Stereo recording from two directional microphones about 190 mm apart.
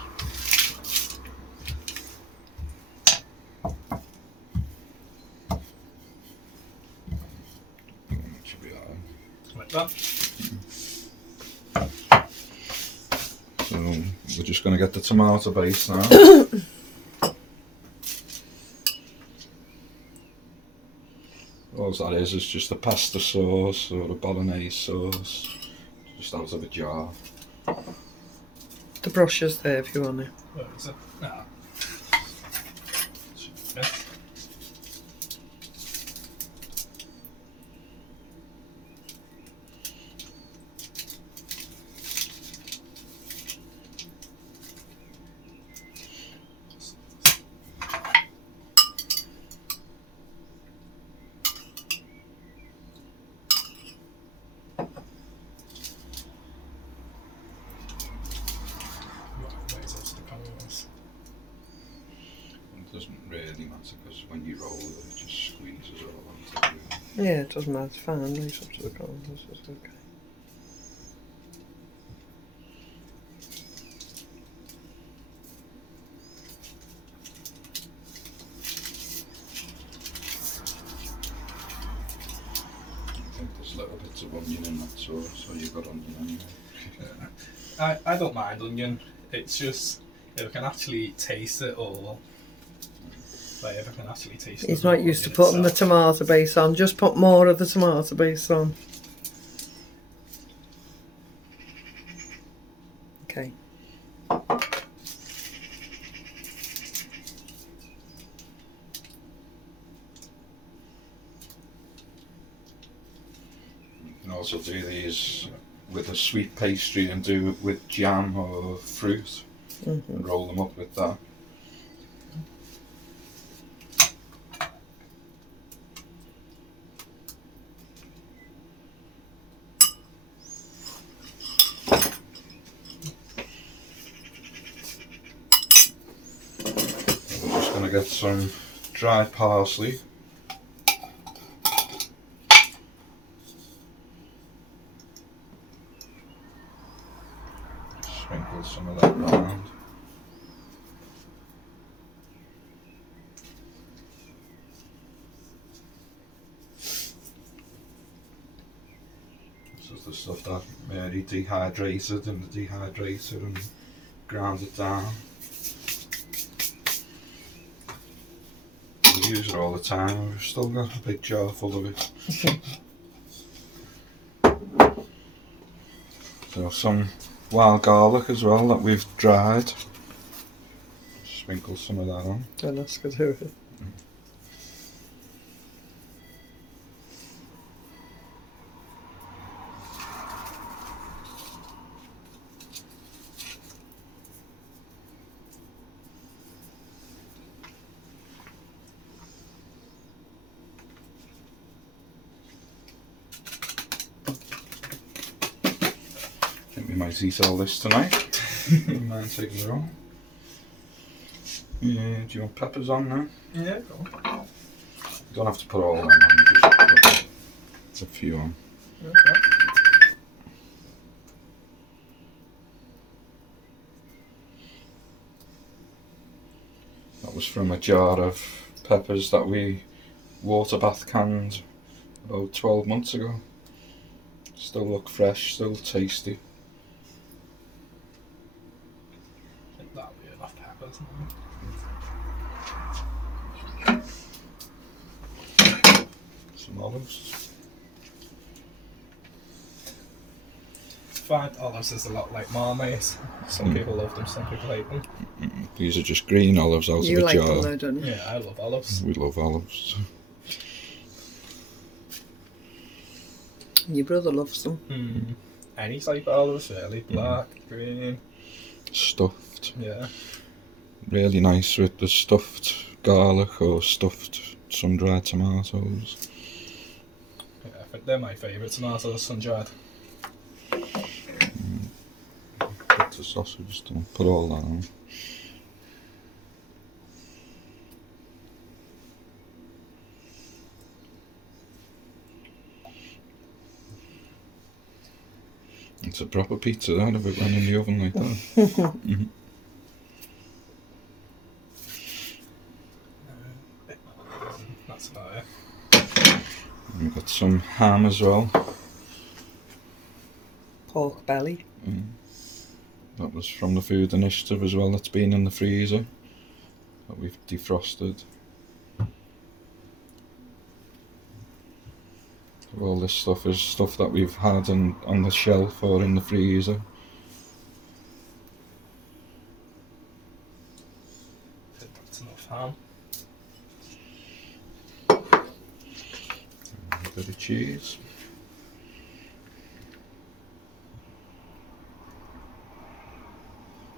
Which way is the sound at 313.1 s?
40° right (ahead or behind).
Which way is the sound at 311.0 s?
15° left (ahead or behind).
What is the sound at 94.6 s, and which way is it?
Speech, 10° left (ahead or behind).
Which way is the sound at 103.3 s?
15° left (ahead or behind).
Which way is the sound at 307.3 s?
40° right (ahead or behind).